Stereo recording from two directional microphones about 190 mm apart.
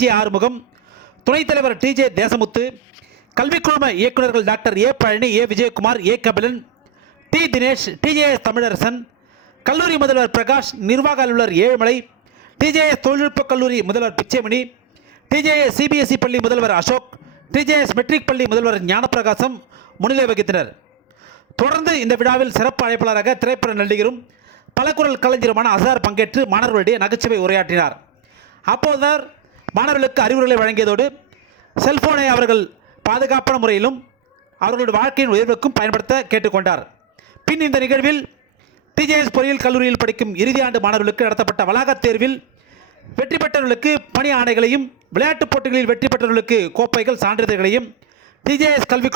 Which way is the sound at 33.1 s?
60° right (ahead or behind).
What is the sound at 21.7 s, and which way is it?
Speech, 60° right (ahead or behind).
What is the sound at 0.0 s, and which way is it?
A man's voice, 55° right (ahead or behind).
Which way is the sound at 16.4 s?
60° right (ahead or behind).